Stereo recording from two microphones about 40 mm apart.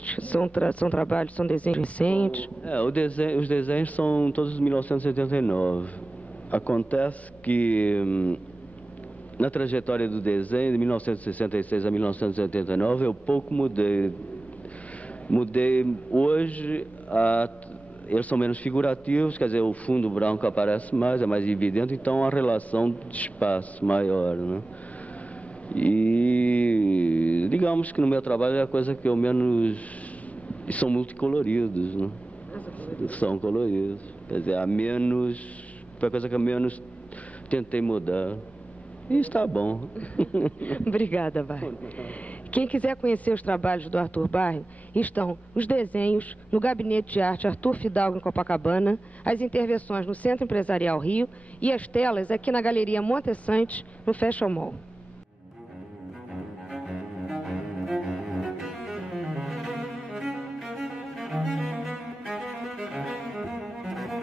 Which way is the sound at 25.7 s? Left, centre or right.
Left.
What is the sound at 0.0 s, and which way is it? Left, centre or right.
Speech, left.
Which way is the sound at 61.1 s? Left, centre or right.
Centre.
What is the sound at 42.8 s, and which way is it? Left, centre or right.
A man's voice, left.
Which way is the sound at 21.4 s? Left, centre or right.
Left.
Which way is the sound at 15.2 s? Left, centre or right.
Left.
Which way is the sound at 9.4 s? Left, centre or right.
Left.